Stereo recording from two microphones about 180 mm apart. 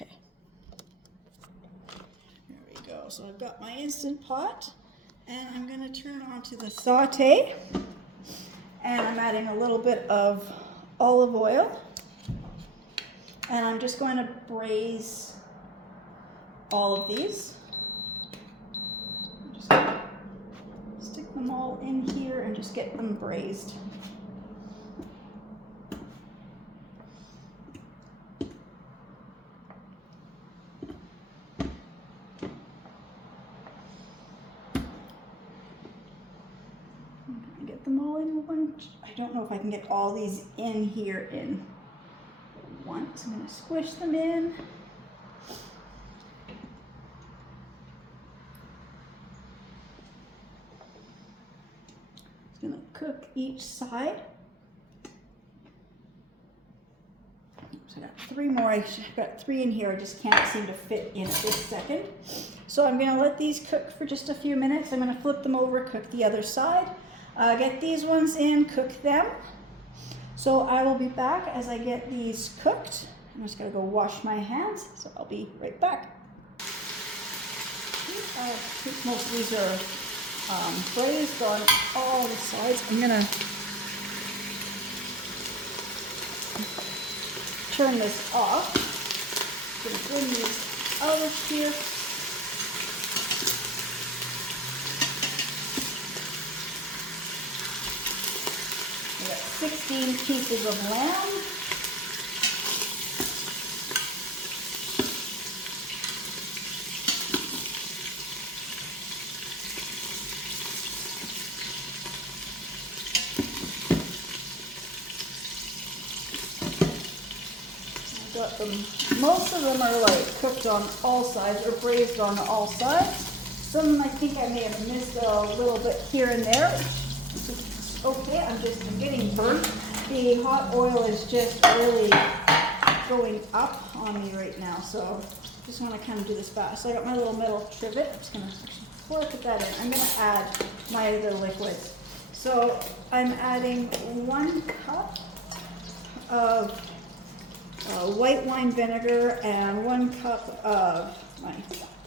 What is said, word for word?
Okay. There we go. So I've got my Instant Pot, and I'm going to turn on to the saute, and I'm adding a little bit of olive oil, and I'm just going to braise all of these. I'm just going to stick them all in here and just get them braised. Get them all in one. I don't know if I can get all these in here in once. I'm going to squish them in. Just going to cook each side. So I got three more. I've got three in here. I just can't seem to fit in at this second. So I'm going to let these cook for just a few minutes. I'm going to flip them over, cook the other side. Uh, get these ones in, cook them. So I will be back as I get these cooked. I'm just going to go wash my hands, so I'll be right back. Uh, I think most of these are um, braised on all the sides. I'm going to turn this off. I'm going to bring these out of here. sixteen pieces of lamb. I've got them, most of them are like cooked on all sides or braised on all sides. Some I think I may have missed a little bit here and there. Okay, I'm just I'm getting burnt. The hot oil is just really going up on me right now, so just want to kind of do this fast. So I got my little metal trivet. I'm just going to pour that in. I'm going to add my other liquids. So I'm adding one cup of uh, white wine vinegar and one cup of my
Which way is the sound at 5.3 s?
50° right (ahead or behind).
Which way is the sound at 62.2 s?
40° right (ahead or behind).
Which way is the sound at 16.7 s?
40° right (ahead or behind).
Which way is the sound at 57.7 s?
50° right (ahead or behind).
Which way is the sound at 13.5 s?
45° right (ahead or behind).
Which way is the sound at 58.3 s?
50° right (ahead or behind).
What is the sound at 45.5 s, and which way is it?
Vehicle, 35° right (ahead or behind).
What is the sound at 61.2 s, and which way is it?
Cutlery, 20° right (ahead or behind).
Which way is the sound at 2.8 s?
45° right (ahead or behind).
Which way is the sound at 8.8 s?
55° right (ahead or behind).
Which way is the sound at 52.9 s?
20° right (ahead or behind).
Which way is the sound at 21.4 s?
35° right (ahead or behind).